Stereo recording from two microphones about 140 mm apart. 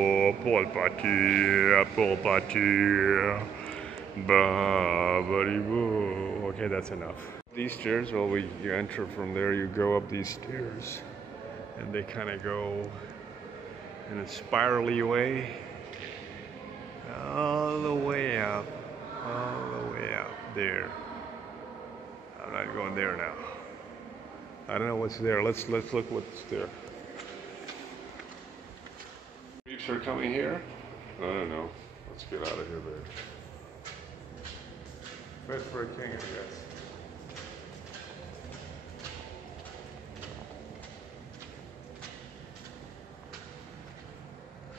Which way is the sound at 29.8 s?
5° left (ahead or behind).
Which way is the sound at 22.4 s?
10° left (ahead or behind).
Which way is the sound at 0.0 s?
5° left (ahead or behind).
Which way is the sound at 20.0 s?
10° left (ahead or behind).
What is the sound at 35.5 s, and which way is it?
Speech, 15° left (ahead or behind).